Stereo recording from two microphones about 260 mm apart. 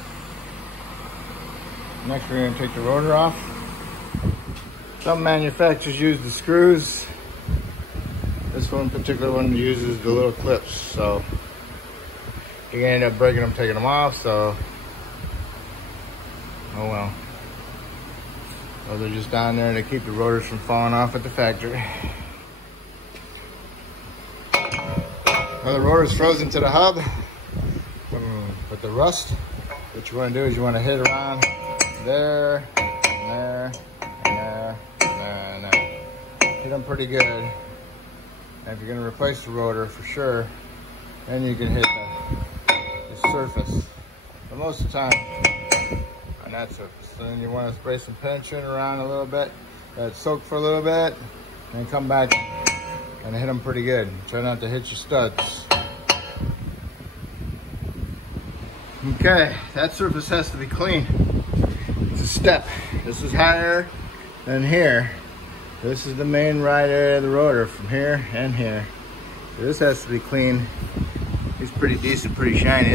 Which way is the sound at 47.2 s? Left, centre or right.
Centre.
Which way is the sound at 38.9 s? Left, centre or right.
Centre.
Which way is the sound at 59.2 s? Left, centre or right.
Centre.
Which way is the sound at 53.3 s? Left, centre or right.
Centre.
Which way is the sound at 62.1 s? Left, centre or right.
Centre.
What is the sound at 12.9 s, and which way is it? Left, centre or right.
Speech, centre.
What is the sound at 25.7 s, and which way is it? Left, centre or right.
Speech, centre.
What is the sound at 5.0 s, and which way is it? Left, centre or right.
Speech, centre.